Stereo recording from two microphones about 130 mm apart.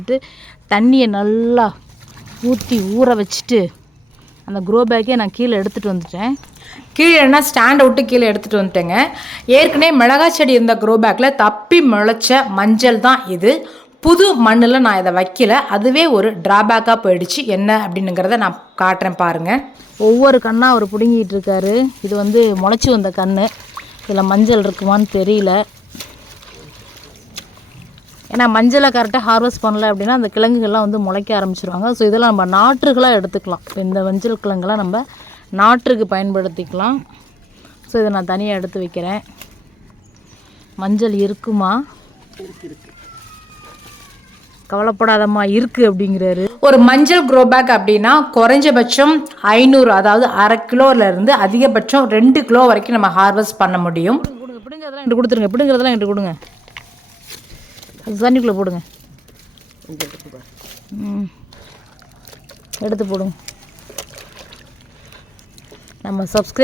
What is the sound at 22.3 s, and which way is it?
Speech, 40° left (ahead or behind).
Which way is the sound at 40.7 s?
5° left (ahead or behind).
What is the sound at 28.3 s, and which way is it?
Speech, 10° left (ahead or behind).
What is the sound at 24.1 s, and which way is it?
Speech, 40° left (ahead or behind).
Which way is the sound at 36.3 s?
35° right (ahead or behind).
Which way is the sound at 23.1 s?
25° left (ahead or behind).